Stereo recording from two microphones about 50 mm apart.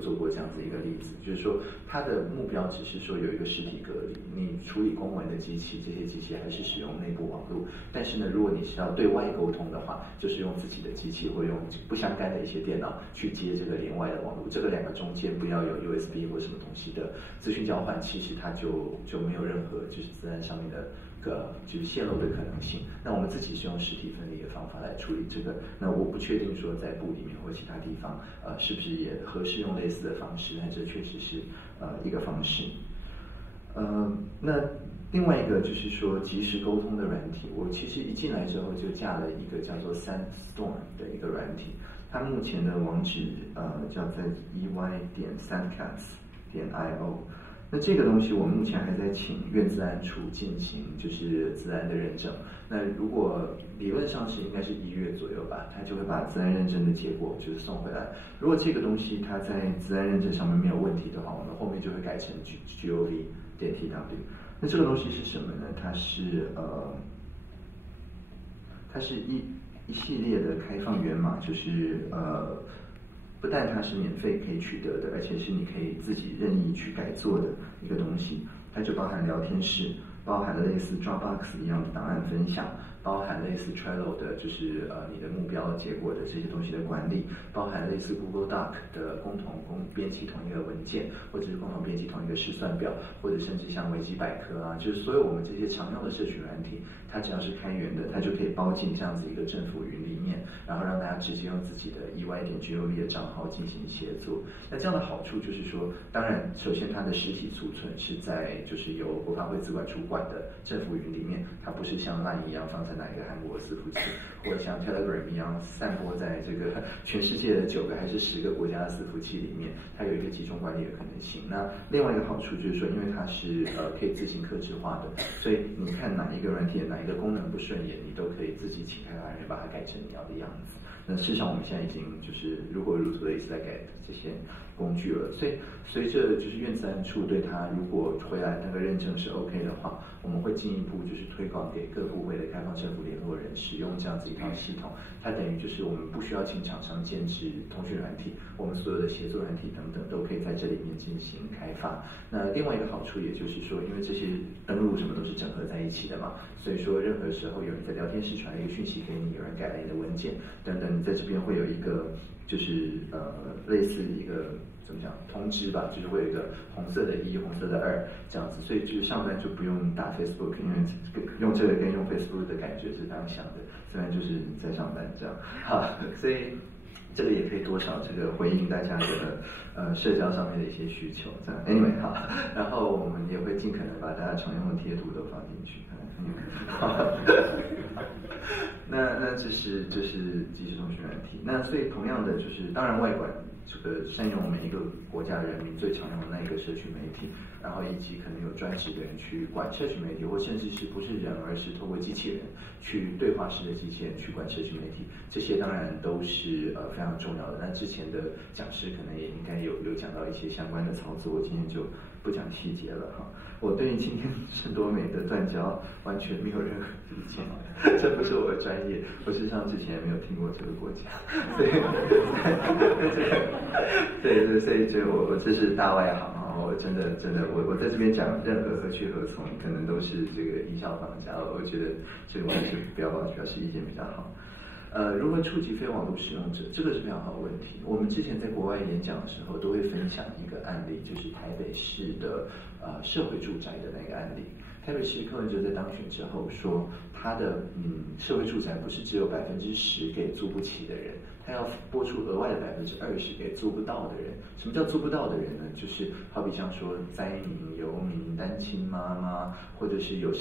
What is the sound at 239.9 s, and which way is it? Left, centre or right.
A man's voice, right.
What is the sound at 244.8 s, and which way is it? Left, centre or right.
Speech, left.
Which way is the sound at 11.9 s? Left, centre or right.
Left.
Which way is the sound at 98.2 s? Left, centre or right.
Right.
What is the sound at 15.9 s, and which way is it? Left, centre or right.
A man's voice, left.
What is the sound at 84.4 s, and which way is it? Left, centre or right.
A man's voice, right.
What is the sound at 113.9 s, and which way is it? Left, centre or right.
A man's voice, right.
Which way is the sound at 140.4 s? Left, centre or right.
Left.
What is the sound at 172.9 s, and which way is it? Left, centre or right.
A man's voice, left.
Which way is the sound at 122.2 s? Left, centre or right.
Left.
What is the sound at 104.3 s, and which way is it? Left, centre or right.
A man's voice, right.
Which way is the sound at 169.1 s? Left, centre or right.
Right.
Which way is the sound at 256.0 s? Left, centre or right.
Left.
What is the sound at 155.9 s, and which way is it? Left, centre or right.
A man's voice, left.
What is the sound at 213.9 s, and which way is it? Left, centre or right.
A man's voice, left.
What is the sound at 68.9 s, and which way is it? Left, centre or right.
A man's voice, left.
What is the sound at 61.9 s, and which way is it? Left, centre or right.
A man's voice, left.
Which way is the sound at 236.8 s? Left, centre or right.
Left.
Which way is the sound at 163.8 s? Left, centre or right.
Left.